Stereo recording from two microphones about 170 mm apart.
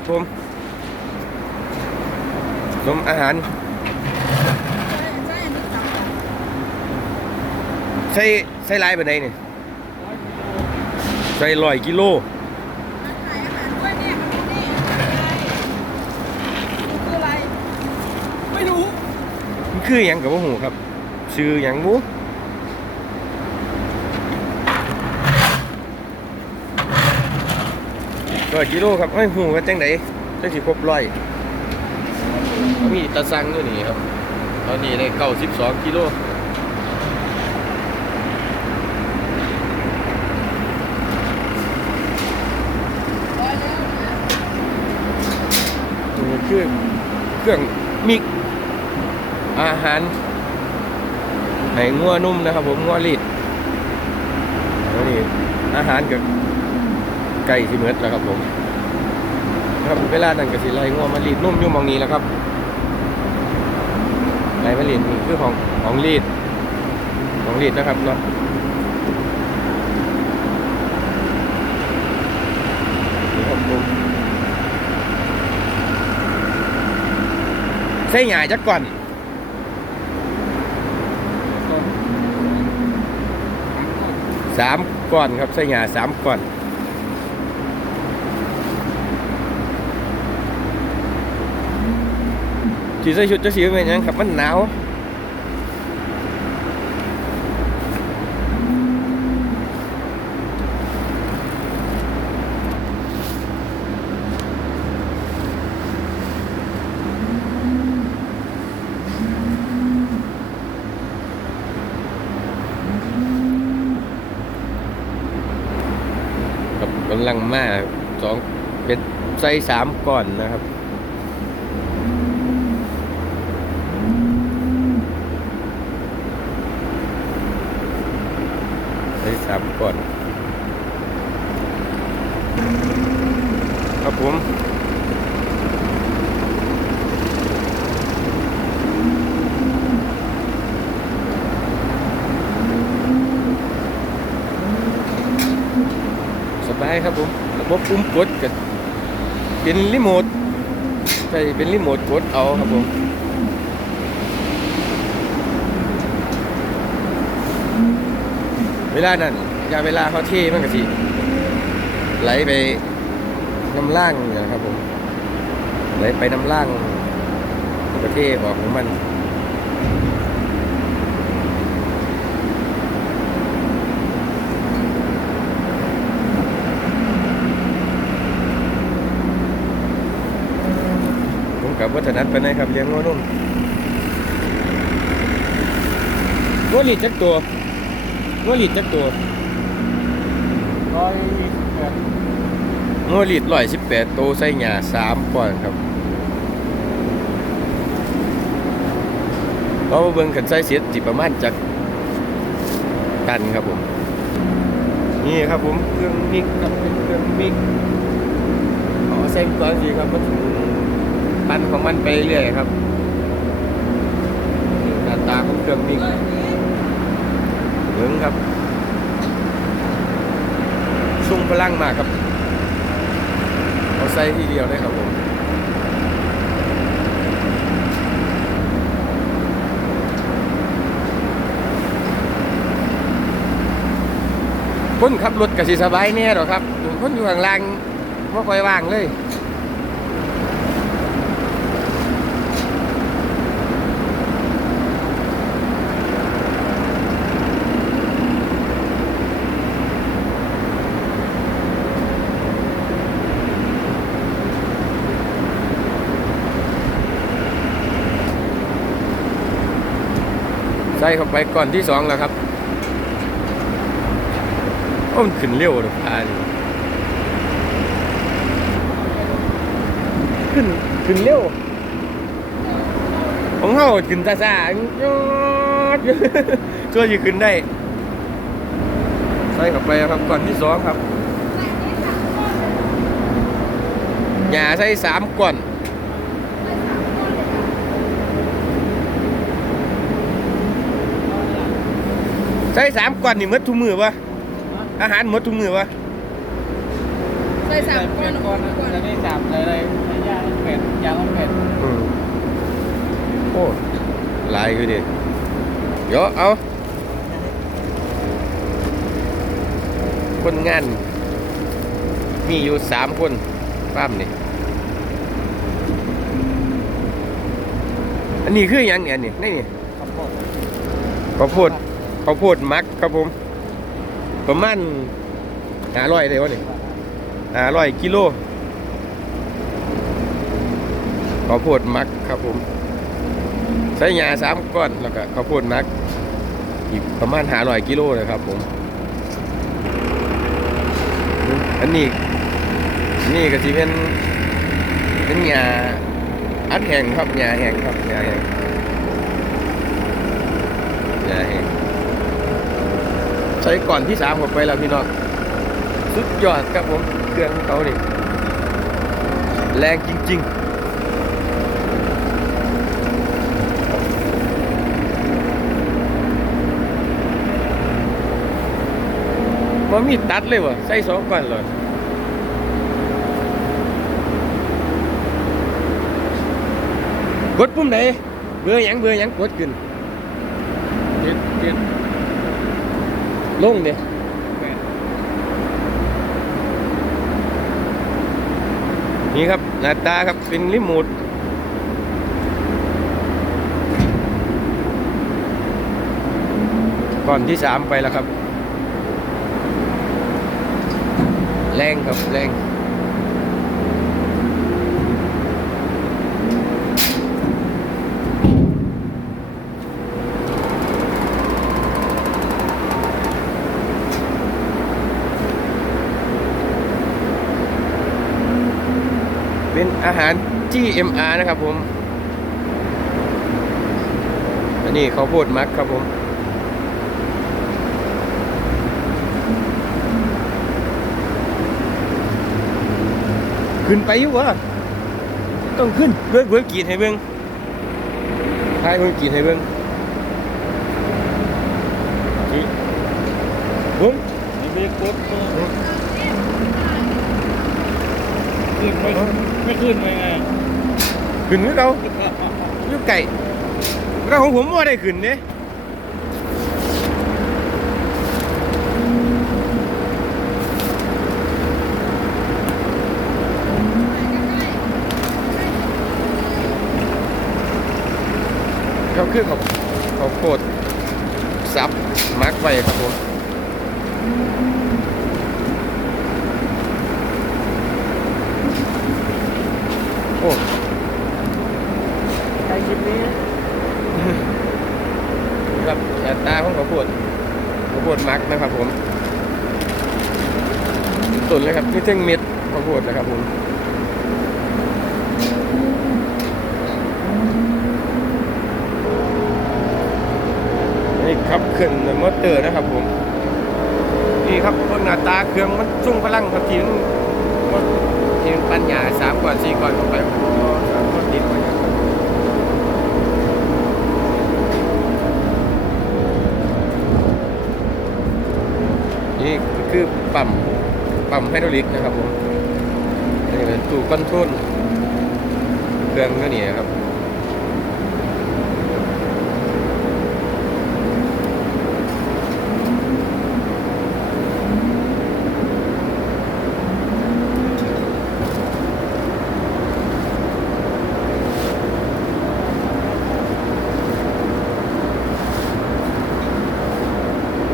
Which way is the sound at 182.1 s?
10° left (ahead or behind).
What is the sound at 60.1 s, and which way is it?
Speech, 5° left (ahead or behind).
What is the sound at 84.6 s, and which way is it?
Speech, 5° left (ahead or behind).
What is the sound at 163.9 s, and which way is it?
Speech, 20° left (ahead or behind).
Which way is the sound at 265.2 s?
5° left (ahead or behind).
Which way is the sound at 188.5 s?
35° left (ahead or behind).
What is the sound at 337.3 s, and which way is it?
Speech, 5° right (ahead or behind).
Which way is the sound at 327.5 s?
5° right (ahead or behind).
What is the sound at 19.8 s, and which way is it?
Speech, centre (ahead or behind).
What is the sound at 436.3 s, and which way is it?
Speech, 5° left (ahead or behind).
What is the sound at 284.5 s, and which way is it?
Speech, centre (ahead or behind).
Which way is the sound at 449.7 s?
40° left (ahead or behind).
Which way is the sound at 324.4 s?
10° right (ahead or behind).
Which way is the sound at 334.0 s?
5° right (ahead or behind).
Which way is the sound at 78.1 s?
5° left (ahead or behind).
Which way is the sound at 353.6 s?
5° left (ahead or behind).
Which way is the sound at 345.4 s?
Centre (ahead or behind).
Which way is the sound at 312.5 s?
Centre (ahead or behind).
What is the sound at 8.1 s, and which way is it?
Speech, 5° left (ahead or behind).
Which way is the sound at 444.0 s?
40° right (ahead or behind).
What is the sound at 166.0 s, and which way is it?
Speech, 10° left (ahead or behind).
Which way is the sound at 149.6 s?
Centre (ahead or behind).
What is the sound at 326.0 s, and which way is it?
Speech, 30° right (ahead or behind).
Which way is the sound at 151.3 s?
Centre (ahead or behind).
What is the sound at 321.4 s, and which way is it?
Speech, 5° left (ahead or behind).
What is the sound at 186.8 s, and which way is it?
Speech, 35° left (ahead or behind).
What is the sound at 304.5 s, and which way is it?
Speech, 5° right (ahead or behind).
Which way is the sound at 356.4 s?
Centre (ahead or behind).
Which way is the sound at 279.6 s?
Centre (ahead or behind).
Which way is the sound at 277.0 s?
5° left (ahead or behind).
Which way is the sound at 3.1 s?
5° left (ahead or behind).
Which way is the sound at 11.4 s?
Centre (ahead or behind).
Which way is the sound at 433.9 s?
20° left (ahead or behind).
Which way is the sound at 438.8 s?
15° right (ahead or behind).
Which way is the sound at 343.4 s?
5° right (ahead or behind).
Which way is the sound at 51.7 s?
Centre (ahead or behind).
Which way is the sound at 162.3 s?
5° left (ahead or behind).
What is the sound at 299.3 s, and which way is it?
Speech, 5° right (ahead or behind).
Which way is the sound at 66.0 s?
5° left (ahead or behind).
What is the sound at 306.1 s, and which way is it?
Speech, 5° right (ahead or behind).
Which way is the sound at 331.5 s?
Centre (ahead or behind).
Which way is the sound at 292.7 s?
5° left (ahead or behind).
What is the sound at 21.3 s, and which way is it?
Speech, 5° right (ahead or behind).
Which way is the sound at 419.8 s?
5° left (ahead or behind).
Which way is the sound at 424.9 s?
Centre (ahead or behind).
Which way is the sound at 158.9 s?
Centre (ahead or behind).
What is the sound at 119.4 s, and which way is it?
Speech, 5° left (ahead or behind).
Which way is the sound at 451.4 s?
10° right (ahead or behind).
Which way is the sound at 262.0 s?
5° left (ahead or behind).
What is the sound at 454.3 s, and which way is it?
Speech, centre (ahead or behind).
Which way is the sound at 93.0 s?
5° left (ahead or behind).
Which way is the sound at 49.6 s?
5° left (ahead or behind).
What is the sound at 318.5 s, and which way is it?
Speech, 10° left (ahead or behind).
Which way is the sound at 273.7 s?
Centre (ahead or behind).